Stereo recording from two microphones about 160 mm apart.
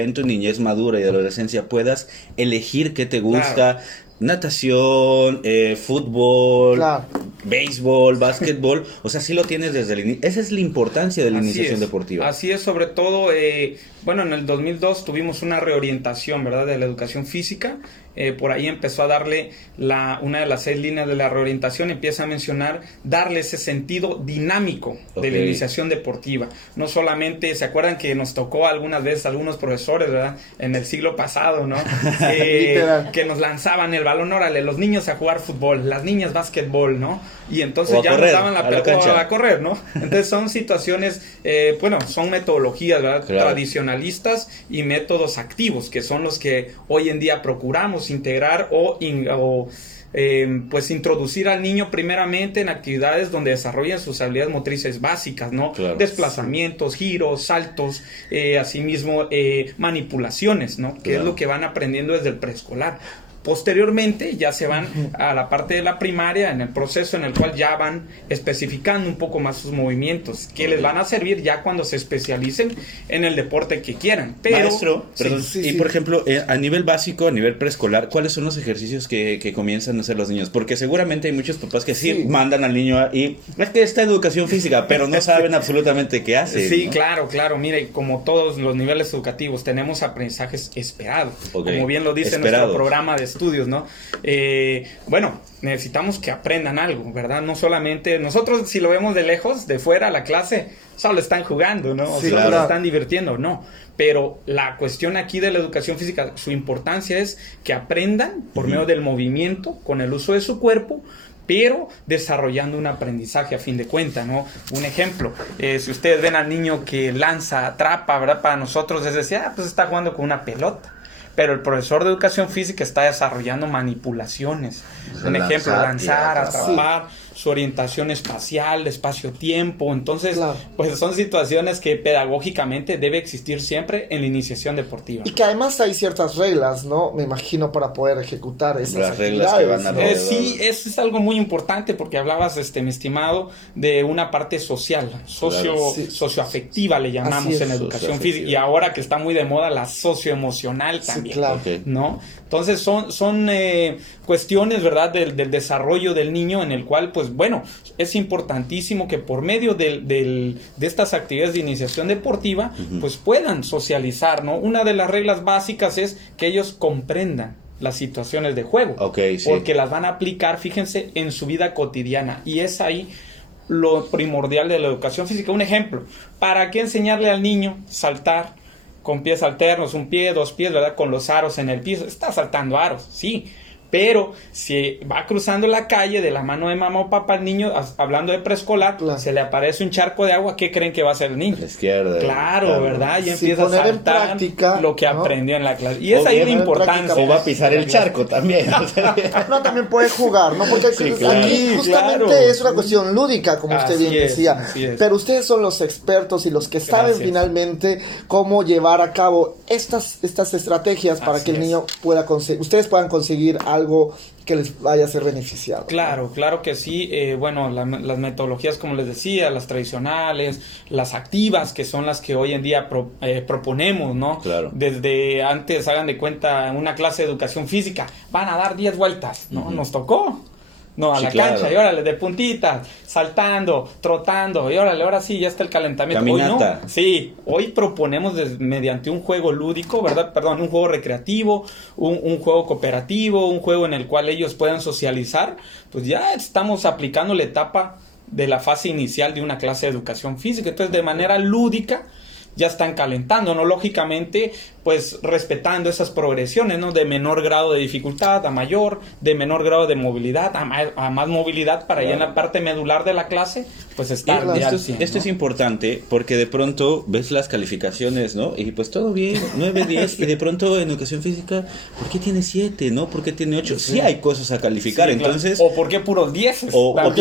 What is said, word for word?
en tu niñez madura y de la adolescencia puedas elegir qué te gusta, claro. Natación, eh, fútbol, claro. béisbol, básquetbol, o sea, sí lo tienes desde el inicio. Esa es la importancia de la Así iniciación es. deportiva. Así es, sobre todo, eh, bueno, en el dos mil dos tuvimos una reorientación, ¿verdad?, de la educación física. Eh, por ahí empezó a darle la, una de las seis líneas de la reorientación, empieza a mencionar darle ese sentido dinámico okay. de la iniciación deportiva. No solamente, ¿se acuerdan que nos tocó algunas veces algunos profesores, ¿verdad?, en el siglo pasado, ¿no? eh, que nos lanzaban el balón, órale, los niños a jugar fútbol, las niñas básquetbol, ¿no? Y entonces ya correr, nos daban la apertura a, a correr, ¿no? Entonces son situaciones, eh, bueno, son metodologías, ¿verdad?, claro. tradicionalistas y métodos activos, que son los que hoy en día procuramos integrar o, in, o eh, pues introducir al niño primeramente en actividades donde desarrollen sus habilidades motrices básicas, ¿no? Claro. Desplazamientos, giros, saltos, eh, asimismo eh, manipulaciones, ¿no? Que claro. es lo que van aprendiendo desde el preescolar. Posteriormente ya se van a la parte de la primaria, en el proceso en el cual ya van especificando un poco más sus movimientos, que les van a servir ya cuando se especialicen en el deporte que quieran. Pero, Maestro, perdón, sí, sí, y sí. por ejemplo, eh, a nivel básico, a nivel preescolar, ¿cuáles son los ejercicios que, que comienzan a hacer los niños? Porque seguramente hay muchos papás que sí, sí. mandan al niño a, y es que está educación física, pero no saben absolutamente qué hace. Sí, ¿no? claro, claro. Mire, como todos los niveles educativos, tenemos aprendizajes esperados. Okay. Como bien lo dice Esperados. nuestro programa de estudios, ¿no? Eh, bueno, necesitamos que aprendan algo, ¿verdad? No solamente, nosotros si lo vemos de lejos, de fuera, la clase, solo están jugando, ¿no? O sí, solo claro. están divirtiendo, no. Pero la cuestión aquí de la educación física, su importancia es que aprendan por uh-huh. medio del movimiento, con el uso de su cuerpo, pero desarrollando un aprendizaje a fin de cuentas, ¿no? Un ejemplo, eh, si ustedes ven al niño que lanza, atrapa, ¿verdad? Para nosotros es decir, ah, pues está jugando con una pelota. Pero el profesor de educación física está desarrollando manipulaciones. Un lanzar, ejemplo, lanzar, atrapar, sí. su orientación espacial, espacio-tiempo. Entonces, claro. pues son situaciones que pedagógicamente debe existir siempre en la iniciación deportiva. Y que además hay ciertas reglas, ¿no? Me imagino, para poder ejecutar esas Las reglas que van a ¿no? eh, Sí, eso es algo muy importante porque hablabas, este, mi estimado, de una parte social, socio, claro, sí. socioafectiva le llamamos en educación física. Y ahora que está muy de moda la socioemocional también. Sí, claro. okay. ¿no? Entonces son, son eh, cuestiones, ¿verdad?, del, del desarrollo del niño, en el cual, pues bueno, es importantísimo que por medio del, del, de estas actividades de iniciación deportiva, uh-huh. pues puedan socializar, ¿no? Una de las reglas básicas es que ellos comprendan las situaciones de juego, okay, sí. porque las van a aplicar, fíjense, en su vida cotidiana, y es ahí lo primordial de la educación física. Un ejemplo, ¿para qué enseñarle al niño saltar con pies alternos, un pie, dos pies, ¿verdad?, con los aros en el piso? Está saltando aros, sí, pero si va cruzando la calle de la mano de mamá o papá, el niño, hablando de preescolar, claro. se le aparece un charco de agua, ¿qué creen que va a hacer el niño? A la izquierda. Claro, claro. ¿verdad? Y sí, empieza a saltar en práctica, lo que ¿no? aprendió en la clase. Y es ahí la importancia. O va a pisar el charco también. No, también puede jugar, ¿no? Porque sí, claro. aquí justamente claro. es una cuestión lúdica, como así usted bien es, decía. Pero ustedes son los expertos y los que saben Gracias. finalmente cómo llevar a cabo estas, estas estrategias para así que el niño es. pueda conseguir, ustedes puedan conseguir algo algo que les vaya a ser beneficiado. Claro, claro que sí. Eh, bueno, la, las metodologías, como les decía, las tradicionales, las activas, que son las que hoy en día pro, eh, proponemos, ¿no? Claro. Desde antes, hagan de cuenta, una clase de educación física, van a dar diez vueltas, ¿no? Uh-huh. Nos tocó. No, a sí, la claro. cancha, y órale, de puntitas, saltando, trotando, y órale, ahora sí, ya está el calentamiento. Caminata. Hoy no, sí, hoy proponemos des, mediante un juego lúdico, ¿verdad? Perdón, un juego recreativo, un, un juego cooperativo, un juego en el cual ellos puedan socializar, pues ya estamos aplicando la etapa de la fase inicial de una clase de educación física. Entonces, de manera lúdica, ya están calentando, ¿no? Lógicamente, pues respetando esas progresiones, ¿no? De menor grado de dificultad a mayor, de menor grado de movilidad a más, a más movilidad, para allá en la parte medular de la clase, pues estar ya esto, cien, esto ¿no? es importante, porque de pronto ves las calificaciones, ¿no? Y pues todo bien, nueve, diez, y de pronto en educación física, ¿por qué tiene siete, no? ¿Por qué tiene ocho? Sí, sí hay cosas a calificar, sí, entonces... Claro. O ¿por qué puros diez? O, o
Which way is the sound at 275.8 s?
35° left (ahead or behind).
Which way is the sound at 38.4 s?
70° left (ahead or behind).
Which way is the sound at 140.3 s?
45° left (ahead or behind).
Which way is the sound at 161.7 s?
45° left (ahead or behind).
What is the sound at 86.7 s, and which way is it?
Speech, 70° left (ahead or behind).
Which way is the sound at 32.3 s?
65° left (ahead or behind).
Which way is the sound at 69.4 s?
70° left (ahead or behind).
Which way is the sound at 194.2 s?
35° right (ahead or behind).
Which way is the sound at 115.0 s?
55° left (ahead or behind).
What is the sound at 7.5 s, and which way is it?
Speech, 55° right (ahead or behind).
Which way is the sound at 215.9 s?
45° left (ahead or behind).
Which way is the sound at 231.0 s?
40° left (ahead or behind).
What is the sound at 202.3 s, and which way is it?
Speech, 25° right (ahead or behind).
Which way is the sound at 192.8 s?
50° left (ahead or behind).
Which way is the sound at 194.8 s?
35° left (ahead or behind).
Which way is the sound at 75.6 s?
65° right (ahead or behind).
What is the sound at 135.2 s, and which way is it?
Speech, 35° right (ahead or behind).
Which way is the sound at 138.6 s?
35° right (ahead or behind).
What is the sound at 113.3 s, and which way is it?
Speech, 70° left (ahead or behind).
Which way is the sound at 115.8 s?
45° left (ahead or behind).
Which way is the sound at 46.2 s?
70° left (ahead or behind).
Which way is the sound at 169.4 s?
45° left (ahead or behind).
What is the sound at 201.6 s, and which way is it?
Speech, 40° left (ahead or behind).